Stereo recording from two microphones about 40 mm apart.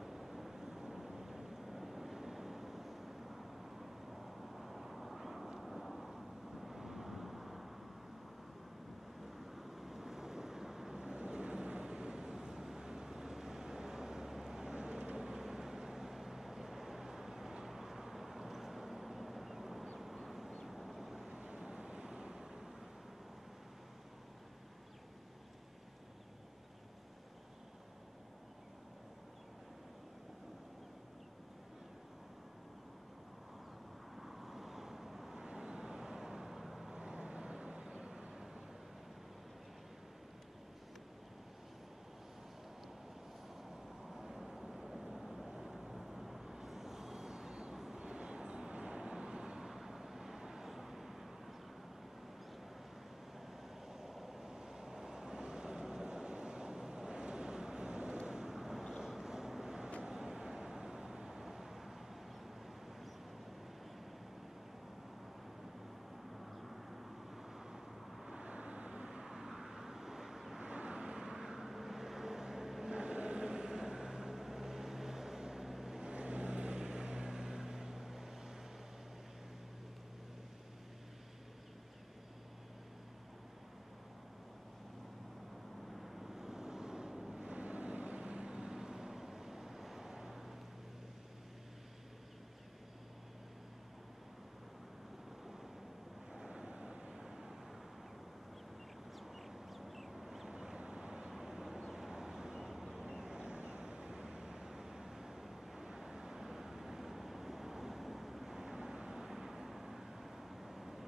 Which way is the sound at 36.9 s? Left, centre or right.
Centre.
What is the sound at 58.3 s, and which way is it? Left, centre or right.
Vehicle, centre.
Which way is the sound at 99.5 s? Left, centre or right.
Centre.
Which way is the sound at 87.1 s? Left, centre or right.
Centre.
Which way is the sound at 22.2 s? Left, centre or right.
Centre.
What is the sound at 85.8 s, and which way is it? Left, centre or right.
Vehicle, centre.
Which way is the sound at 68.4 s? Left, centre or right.
Right.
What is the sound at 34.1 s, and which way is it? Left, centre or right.
Vehicle, centre.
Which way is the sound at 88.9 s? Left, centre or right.
Centre.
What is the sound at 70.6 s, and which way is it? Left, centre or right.
Vehicle, right.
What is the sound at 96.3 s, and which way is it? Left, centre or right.
Vehicle, centre.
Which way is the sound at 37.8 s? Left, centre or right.
Centre.